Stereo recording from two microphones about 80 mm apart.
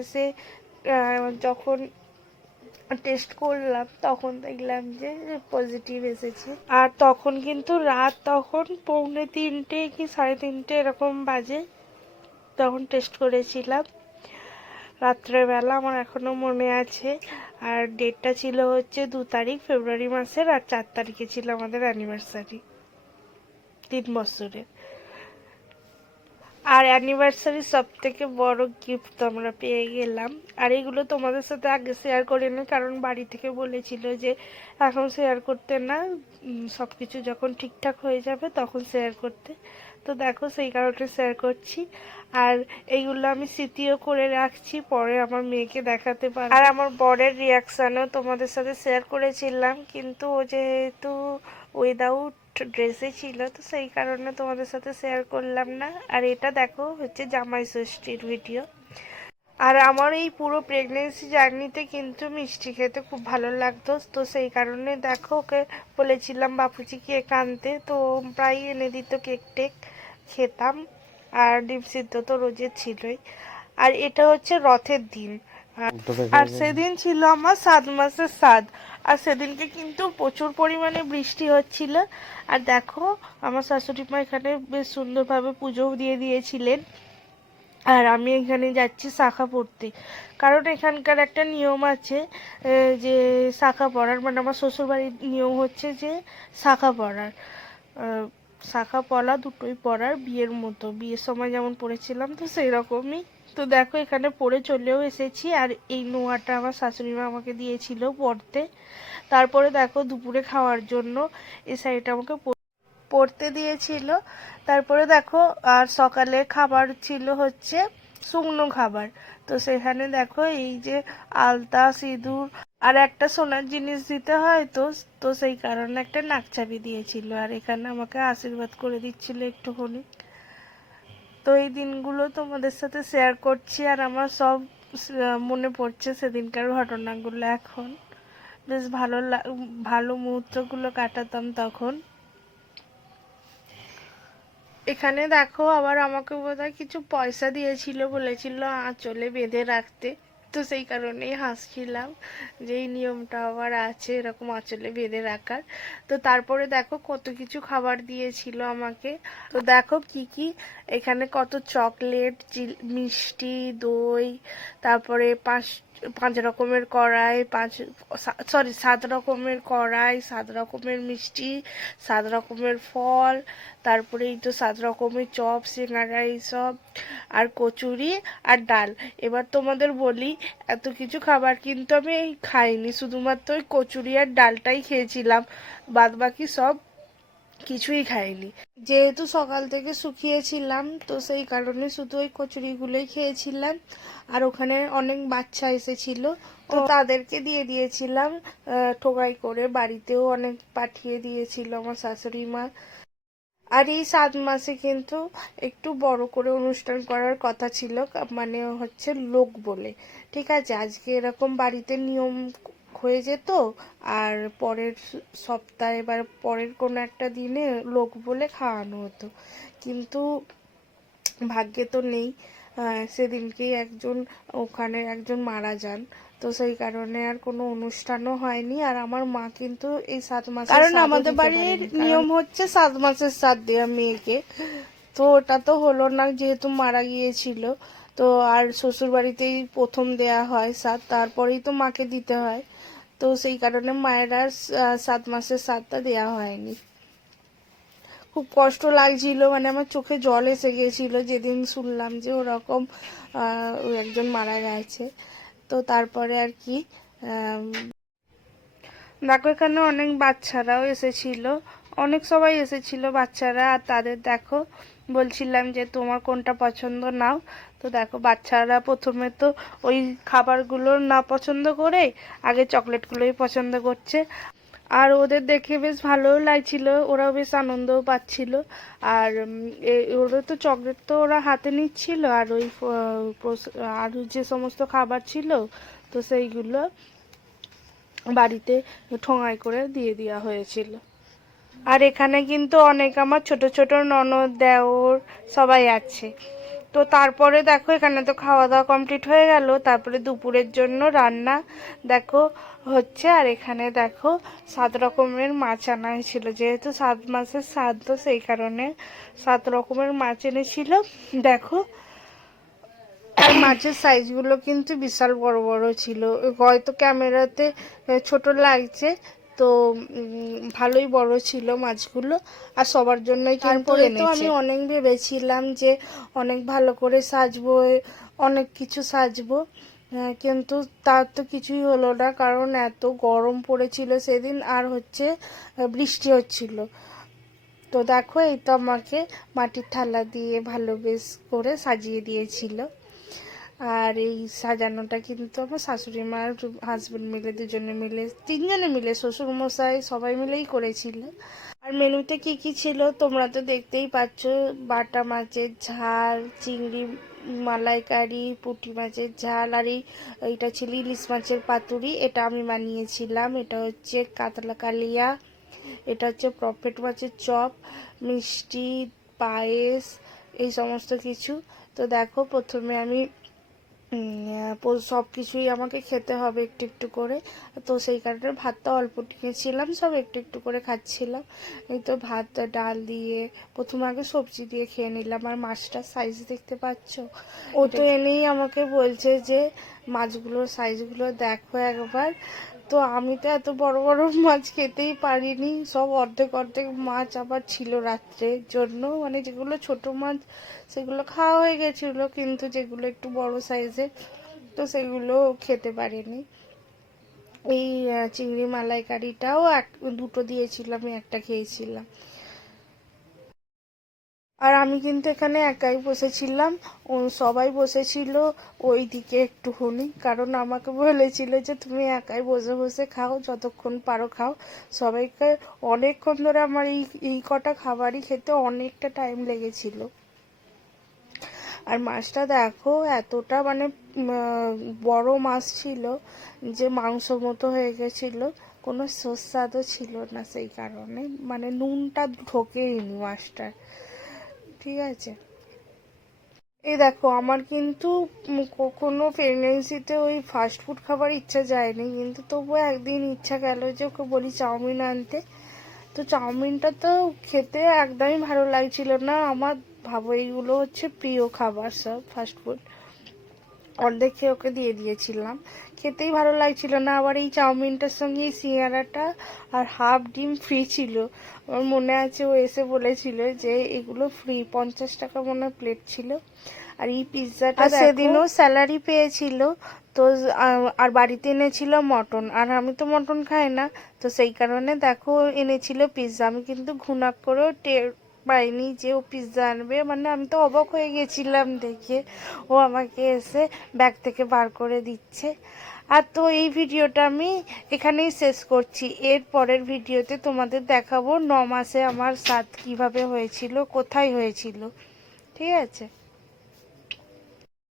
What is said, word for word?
সে যখন টেস্ট করলাম তখন দেখলাম যে পজিটিভ এসেছে। আর তখন কিন্তু রাত তখন পৌনে তিনটে কি সাড়ে তিনটে এরকম বাজে তখন টেস্ট করেছিলাম রাত্রেবেলা, আমার এখনো মনে আছে। আর ডেটটা ছিল হচ্ছে দু তারিখ ফেব্রুয়ারি মাসের, আর চার তারিখে ছিল আমাদের অ্যানিভার্সারি তিন বছরের। আর অ্যানিভার্সারির সব থেকে বড় গিফট আমরা পেয়ে গেলাম। আর এগুলো তোমাদের সাথে আগে শেয়ার করি না, কারণ বাড়ি থেকে বলেছিল যে এখন শেয়ার করতে না, সব কিছু যখন ঠিকঠাক হয়ে যাবে তখন শেয়ার করতে। তো দেখো সেই কারণে শেয়ার করছি। আর এইগুলো আমি স্মৃতিও করে রাখছি, পরে আমার মেয়েকে দেখাতে পারবো। আর আমার বরের রিয়াকশানও তোমাদের সাথে শেয়ার করেছিলাম, কিন্তু ও যেহেতু উইদাউট ড্রেসে ছিল তো সেই কারণে তোমাদের সাথে শেয়ার করলাম না। আর এটা দেখো হচ্ছে জামাই ষষ্ঠীর ভিডিও। আর আমার এই পুরো প্রেগনেন্সি জার্নিতে কিন্তু মিষ্টি খেতে খুব ভালো লাগতো, তো সেই কারণে দেখো ওকে বলেছিলাম বাপুজি কেক আনতে, তো প্রায় এনে দিত কেক টেক, খেতাম। আর ডিম সিদ্ধ তো রোজের ছিলই। আর এটা হচ্ছে রথের দিন, আর সেদিন ছিল আমার সাত মাসের সাদ। আর সেদিনকে কিন্তু প্রচুর পরিমাণে বৃষ্টি হচ্ছিল। আর দেখো আমার শাশুড়ি মা এখানে বেশ সুন্দরভাবে পুজোও দিয়ে দিয়েছিলেন। আর আমি এখানে যাচ্ছি শাখা পড়তে, কারণ এখানকার একটা নিয়ম আছে যে শাখা পড়ার, মানে আমার শ্বশুরবাড়ির নিয়ম হচ্ছে যে শাখা পড়ার, শাখা পলা দুটোই পড়ার বিয়ের মতো, বিয়ের সময় যেমন পড়েছিলাম তো সেই রকমই। তো দেখো এখানে পড়ে চলেও এসেছি। আর এই নোয়াটা আমার শাশুড়ি মা আমাকে দিয়েছিল পড়তে। তারপরে দেখো দুপুরে খাওয়ার জন্য এই শাড়িটা আমাকে পরতে দিয়েছিল। তারপরে দেখো আর সকালে খাবার ছিল হচ্ছে শুকনো খাবার, তো সেখানে দেখো এই যে আলতা সিঁদুর আর একটা সোনার জিনিস দিতে হয়, তো তো সেই কারণে একটা নাকচাবি দিয়েছিল। আর এখানে আমাকে আশীর্বাদ করে দিচ্ছিল একটুখানি। তো এই দিনগুলো তোমাদের সাথে শেয়ার করছি, আর আমার সব মনে পড়ছে সেদিনকার ঘটনাগুলো। এখন বেশ ভালো ভালো মুহূর্তগুলো কাটাতাম তখন। এখানে দেখো আবার আমাকে বোধহয় কিছু পয়সা দিয়েছিল, বলেছিল আঁচলে বেঁধে রাখতে, তো সেই কারণেই হাসছিলাম যে এই নিয়মটা আবার আছে এরকম আঁচলে বেঁধে রাখার। তো তারপরে দেখো কত কিছু খাবার দিয়েছিল আমাকে। তো দেখো কি কি এখানে, কত চকলেট, মিষ্টি, দই, তারপরে পাঁচ পাঁচ রকমের কড়াই, পাঁচ সরি সাত রকমের কড়াই, সাত রকমের মিষ্টি, সাত রকমের ফল, তারপরে এই তো সাত রকমের চপ সিঙ্গারা এইসব, আর কচুরি আর ডাল। এবার তোমাদের বলি এত কিছু খাবার কিন্তু আমি খাইনি, শুধুমাত্র ওই কচুরি আর ডালটাই খেয়েছিলাম, বাদ বাকি সব কিছুই খাইনি। যেহেতু সকাল থেকে শুকিয়েছিলাম তো সেই কারণে শুধু ওই কচুরিগুলোই খেয়েছিলাম। আর ওখানে অনেক বাচ্চা এসেছিল তো তাদেরকে দিয়ে দিয়েছিলাম ঠোকাই করে, বাড়িতেও অনেক পাঠিয়ে দিয়েছিল আমার শাশুড়ি মা। আর এই সাত মাসে কিন্তু একটু বড় করে অনুষ্ঠান করার কথা ছিল, মানে হচ্ছে লোক বলে, ঠিক আছে। আজকে এরকম বাড়িতে নিয়ম হয়ে যেত, আর পরের সপ্তাহে এবার পরের কোনো একটা দিনে লোক বলে খাওয়ানো হতো, কিন্তু ভাগ্যে তো নেই। সেদিনকেই একজন ওখানে একজন মারা যান, তো সেই কারণে আর কোনো অনুষ্ঠানও হয়নি। আর আমার মা কিন্তু এই সাত মাস, কারণ আমাদের বাড়ির নিয়ম হচ্ছে সাত মাসের সাত দেওয়া মেয়েকে, তো ওটা তো হলো না যেহেতু মারা গিয়েছিল। তো আর শ্বশুর বাড়িতেই প্রথম দেয়া হয় সাত, তারপরেই তো মাকে দিতে হয়, তো সেই কারণে মায়ের আর সাত মাসের সাতটা দেওয়া হয়নি। খুব কষ্ট লাগছিল, মানে আমার চোখে জল এসে গিয়েছিল যেদিন শুনলাম যে ওরকম একজন মারা গেছে। তো তারপরে আর কি দেখো এখানে অনেক বাচ্চারাও এসেছিল, অনেক সবাই এসেছিল বাচ্চারা। আর তাদের দেখো বলছিলাম যে তোমার কোনটা পছন্দ নাও। তো দেখো বাচ্চারা প্রথমে তো ওই খাবারগুলো না পছন্দ করে আগে চকলেটগুলোই পছন্দ করছে। আর ওদের দেখে বেশ ভালোও লাগছিল, ওরাও বেশ আনন্দও পাচ্ছিল। আর ওরা তো চকলেট তো ওরা হাতে নিচ্ছিল, আর ওই আর যে সমস্ত খাবার ছিল তো সেইগুলো বাড়িতে ঠোঙায় করে দিয়ে দেওয়া হয়েছিল। আর এখানে কিন্তু অনেক আমার ছোট ছোট ননদ দেওর সবাই আছে। তো তারপরে দেখো এখানে তো খাওয়া দাওয়া কমপ্লিট হয়ে গেল। তারপরে দুপুরের জন্য রান্না দেখো হচ্ছে। আর এখানে দেখো সাত রকমের মাছ আনা হয়েছিল, যেহেতু সাত মাসের সাত তো সেই কারণে সাত রকমের মাছ এনেছিল। দেখো মাছের সাইজগুলো কিন্তু বিশাল বড় বড় ছিল, হয়তো ক্যামেরাতে ছোট লাগছে, তো ভালোই বড় ছিল মাছগুলো। আর সবার জন্যই কিন্তু এনেছে। আমি অনেক ভেবেছিলাম যে অনেক ভালো করে সাজবো, অনেক কিছু সাজবো, কিন্তু তার তো কিছুই হলো না, কারণ এত গরম পড়েছিল সেদিন, আর হচ্ছে বৃষ্টি হচ্ছিল। তো দেখো এই তো আমাকে মাটির থালা দিয়ে ভালো বেশ করে সাজিয়ে দিয়েছিল। আর এই সাজানোটা কিন্তু আমার শাশুড়ি মা আর হাজব্যান্ড মিলে দুজনে মিলে তিনজনে মিলে শ্বশুরমশাই সবাই মিলেই করেছিল। আর মেনুতে কি কি ছিল তোমরা তো দেখতেই পাচ্ছ, বাটা মাছের ঝাল, চিংড়ি মালাইকারি, পুঁটি মাছের ঝাল, আর এই এইটা ছিল ইলিশ মাছের পাতুরি, এটা আমি বানিয়েছিলাম। এটা হচ্ছে কাতলা কালিয়া, এটা হচ্ছে প্রফেট মাছের চপ, মিষ্টি, পায়েস, এই সমস্ত কিছু। তো দেখো প্রথমে আমি সব কিছুই আমাকে খেতে হবে একটু একটু করে, তো সেই কারণে ভাতটা অল্প নিয়েছিলাম, সব একটু একটু করে খাচ্ছিলাম। এই তো ভাত ডাল দিয়ে প্রথমে আগে সবজি দিয়ে খেয়ে নিলাম। আর মাছটার সাইজ দেখতে পাচ্ছ, ও তো এনেই আমাকে বলছে যে মাছগুলোর সাইজগুলো দেখো একবার। তো আমি তো এত বড় বড় মাছ খেতেই পারিনি, সব অর্ধেক অর্ধেক মাছ আবার ছিল রাত্রের জন্য, মানে যেগুলো ছোট মাছ সেগুলো খাওয়া হয়ে গেছিলো, কিন্তু যেগুলো একটু বড় সাইজের তো সেগুলো খেতে পারিনি। এই চিংড়ি মালাইকারিটাও এক দুটো দিয়েছিল, আমি একটা খেয়েছিলাম। আর আমি কিন্তু এখানে একাই বসেছিলাম, ও সবাই বসেছিল ওই দিকে একটুখানি, কারণ আমাকে বলেছিল যে তুমি একাই বসে বসে খাও, যতক্ষণ পারো খাও। সবাইকে অনেকক্ষণ ধরে আমার এই এই কটা খাবারই খেতে অনেকটা টাইম লেগেছিল। আর মাছটা দেখো এতটা মানে বড় মাছ ছিল যে মাংস মতো হয়ে গেছিল, কোনো সুস্বাদও ছিল না, সেই কারণে মানে নুনটা ঢোকেইনি মাছটার। ঠিক আছে, এই দেখো আমার কিন্তু কখনো প্রেগনেন্সিতে ওই ফাস্ট ফুড খাবার ইচ্ছা যায়নি, কিন্তু তবুও একদিন ইচ্ছা গেল যে ওকে বলি চাউমিন আনতে। তো চাউমিনটা তো খেতে একদমই ভালো লাগছিল না আমার, ভাবো এইগুলো হচ্ছে প্রিয় খাবার সব ফাস্ট ফুড, অর্ধেক খেয়ে ওকে দিয়ে দিয়েছিলাম, খেতেই ভালো লাগছিল না। আবার এই চাউমিনটার সঙ্গে এই সিঙ্গারাটা আর হাফ ডিম ফ্রি ছিল। আমার মনে আছে ও এসে বলেছিল যে এগুলো ফ্রি, পঞ্চাশ টাকা মনে হয় প্লেট ছিল। আর এই পিৎজাটা সেদিনও স্যালারি পেয়েছিল, তো আর বাড়িতে এনেছিল মটন, আর আমি তো মটন খাই না, তো সেই কারণে দেখো এনেছিল পিৎজা। আমি কিন্তু ঘুণাক করেও টের পাইনি যে ও পিৎজা আনবে, মানে আমি তো অবাক হয়ে গেছিলাম দেখে ও আমাকে এসে ব্যাগ থেকে বার করে দিচ্ছে। আর তো এই ভিডিওটা আমি এখানেই শেষ করছি, এর পরের ভিডিওতে তোমাদের দেখাবো ন মাসে আমার সাথ কিভাবে হয়েছিল, কোথায় হয়েছিল। ঠিক আছে।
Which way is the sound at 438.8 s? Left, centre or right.
Left.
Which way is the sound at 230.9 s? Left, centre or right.
Left.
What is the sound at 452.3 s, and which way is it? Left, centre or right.
A child's voice, left.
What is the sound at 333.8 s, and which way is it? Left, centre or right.
Speech, left.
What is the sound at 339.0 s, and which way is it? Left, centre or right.
Speech, left.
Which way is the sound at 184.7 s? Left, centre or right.
Centre.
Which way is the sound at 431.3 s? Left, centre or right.
Left.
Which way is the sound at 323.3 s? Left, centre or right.
Left.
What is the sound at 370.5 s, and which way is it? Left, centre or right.
A woman's voice, left.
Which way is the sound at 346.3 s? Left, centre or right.
Left.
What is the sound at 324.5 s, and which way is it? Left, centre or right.
Speech, left.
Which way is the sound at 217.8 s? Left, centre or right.
Centre.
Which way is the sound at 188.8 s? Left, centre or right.
Left.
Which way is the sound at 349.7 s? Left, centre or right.
Left.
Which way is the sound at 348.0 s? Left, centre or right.
Left.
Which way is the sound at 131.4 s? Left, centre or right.
Left.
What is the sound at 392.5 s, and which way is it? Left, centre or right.
Speech, left.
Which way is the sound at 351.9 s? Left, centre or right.
Left.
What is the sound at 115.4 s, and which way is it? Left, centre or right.
Speech, left.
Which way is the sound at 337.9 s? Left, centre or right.
Left.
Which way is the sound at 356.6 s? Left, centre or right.
Left.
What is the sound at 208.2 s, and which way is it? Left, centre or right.
Speech, left.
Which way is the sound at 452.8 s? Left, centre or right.
Left.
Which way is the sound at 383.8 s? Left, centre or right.
Left.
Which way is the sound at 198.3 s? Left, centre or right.
Left.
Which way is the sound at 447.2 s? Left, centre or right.
Left.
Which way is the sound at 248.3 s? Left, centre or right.
Left.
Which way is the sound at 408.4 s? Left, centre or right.
Left.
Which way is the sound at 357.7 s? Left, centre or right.
Left.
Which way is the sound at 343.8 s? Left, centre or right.
Left.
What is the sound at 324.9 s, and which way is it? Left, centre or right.
Speech, left.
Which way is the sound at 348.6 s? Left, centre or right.
Left.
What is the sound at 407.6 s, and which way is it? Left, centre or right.
Speech, left.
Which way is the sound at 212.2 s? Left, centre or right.
Left.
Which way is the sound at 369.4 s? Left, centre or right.
Left.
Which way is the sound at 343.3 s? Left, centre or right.
Left.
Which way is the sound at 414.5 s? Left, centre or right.
Left.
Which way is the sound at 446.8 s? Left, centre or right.
Left.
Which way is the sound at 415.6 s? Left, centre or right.
Left.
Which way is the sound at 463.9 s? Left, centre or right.
Left.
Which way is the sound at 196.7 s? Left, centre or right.
Left.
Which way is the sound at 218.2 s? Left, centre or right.
Left.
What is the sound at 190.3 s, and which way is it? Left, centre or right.
A woman's voice, left.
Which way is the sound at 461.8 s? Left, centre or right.
Left.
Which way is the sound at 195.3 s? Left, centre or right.
Left.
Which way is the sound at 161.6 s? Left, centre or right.
Left.